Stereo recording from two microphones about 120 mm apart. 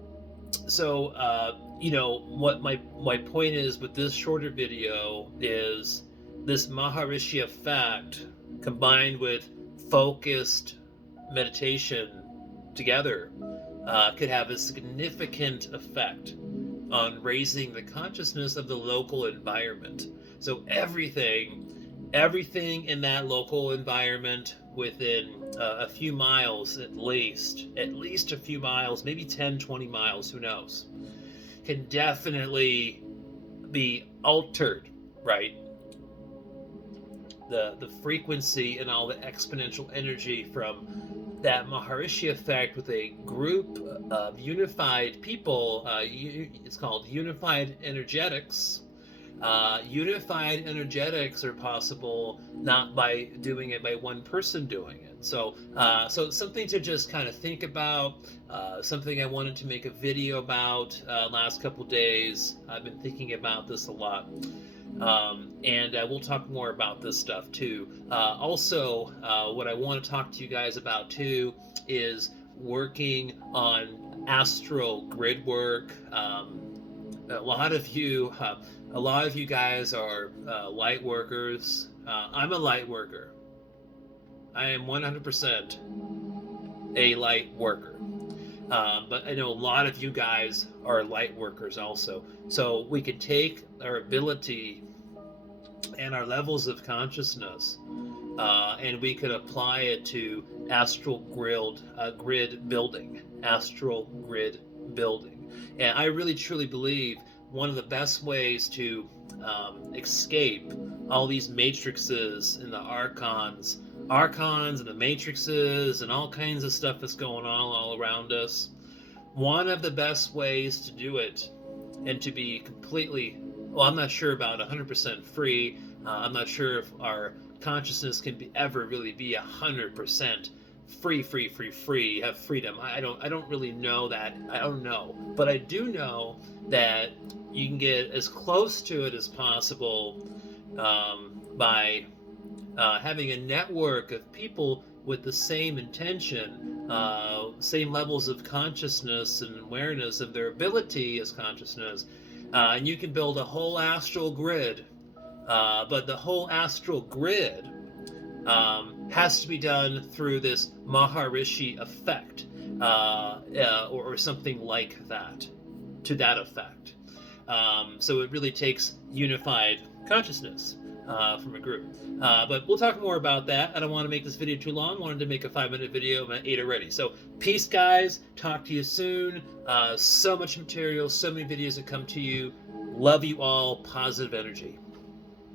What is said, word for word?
So, uh, you know, what my, my point is with this shorter video is this Maharishi effect combined with focused meditation together uh, could have a significant effect on raising the consciousness of the local environment. So everything, everything in that local environment within uh, a few miles at least, at least a few miles, maybe ten, twenty miles, who knows, can definitely be altered, right? The, the frequency and all the exponential energy from that Maharishi effect with a group of unified people, uh, it's called unified energetics. Uh, unified energetics are possible not by doing it by one person doing it. So, uh, so something to just kind of think about, uh, something I wanted to make a video about uh, last couple days. I've been thinking about this a lot. Um, and uh, we'll talk more about this stuff too. Uh, also, uh, what I want to talk to you guys about too is working on astral grid work. Um, a lot of you, uh, a lot of you guys are uh, light workers. Uh, I'm a light worker. I am one hundred percent a light worker. Um, but I know a lot of you guys are light workers also. So we can take our ability and our levels of consciousness uh, and we could apply it to astral grid, uh, grid building, astral grid building. And I really truly believe one of the best ways to um, escape all these matrices and the archons, archons and the matrices and all kinds of stuff that's going on all around us. One of the best ways to do it and to be completely, well, I'm not sure about one hundred percent free. Uh, I'm not sure if our consciousness can be, ever really be one hundred percent free, free, free, free, have freedom. I don't, I don't really know that. I don't know. But I do know that you can get as close to it as possible um, by uh, having a network of people with the same intention, uh, same levels of consciousness and awareness of their ability as consciousness. Uh, and you can build a whole astral grid. Uh, but the whole astral grid um, has to be done through this Maharishi effect uh, uh, or, or something like that, to that effect. Um, so it really takes unified consciousness uh, from a group. Uh, but we'll talk more about that. I don't want to make this video too long. I wanted to make a five minute video. I'm at eight already. So peace, guys. Talk to you soon. Uh, so much material, so many videos that come to you. Love you all. Positive energy.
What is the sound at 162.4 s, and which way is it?
Speech, 20° left (ahead or behind).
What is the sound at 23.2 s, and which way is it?
Speech, 20° left (ahead or behind).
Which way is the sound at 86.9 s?
20° left (ahead or behind).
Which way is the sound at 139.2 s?
20° left (ahead or behind).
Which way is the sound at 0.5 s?
20° left (ahead or behind).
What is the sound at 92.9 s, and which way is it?
Speech, 20° left (ahead or behind).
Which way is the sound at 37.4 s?
20° left (ahead or behind).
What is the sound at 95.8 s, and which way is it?
Speech, 20° left (ahead or behind).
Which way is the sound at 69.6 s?
20° left (ahead or behind).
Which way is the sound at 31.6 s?
20° left (ahead or behind).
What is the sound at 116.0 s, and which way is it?
Speech, 20° left (ahead or behind).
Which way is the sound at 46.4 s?
20° left (ahead or behind).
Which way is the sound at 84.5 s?
20° left (ahead or behind).